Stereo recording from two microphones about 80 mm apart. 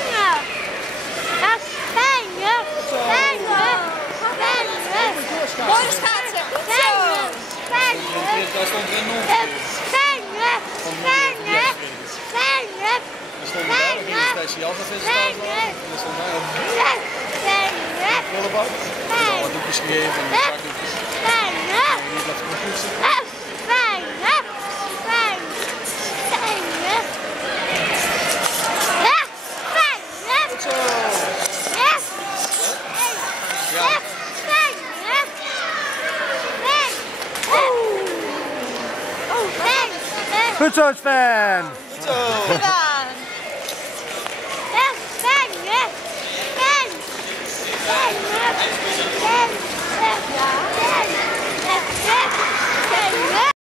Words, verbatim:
Fänger! Fänger! Fänger! Mooi schaatsen! Fänger! Fänger! Fänger! Fänger! Fänger! Er stond daar nog in de speciaal gevestigd. Er stond daar ook een volle bak. Er zijn alle doekjes gegeven en de zakdoekjes. Fänger! Niet laten we goed zitten. Fänger! Fänger! Goed zo! Ja. Goed zo, Sven! Goed zo! Gedaan! Ja.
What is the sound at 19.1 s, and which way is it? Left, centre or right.
Speech, centre.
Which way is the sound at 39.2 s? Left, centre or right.
Centre.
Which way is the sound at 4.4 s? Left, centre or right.
Centre.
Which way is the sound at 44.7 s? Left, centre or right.
Centre.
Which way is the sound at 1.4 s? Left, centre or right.
Centre.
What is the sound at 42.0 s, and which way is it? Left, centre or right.
Speech, centre.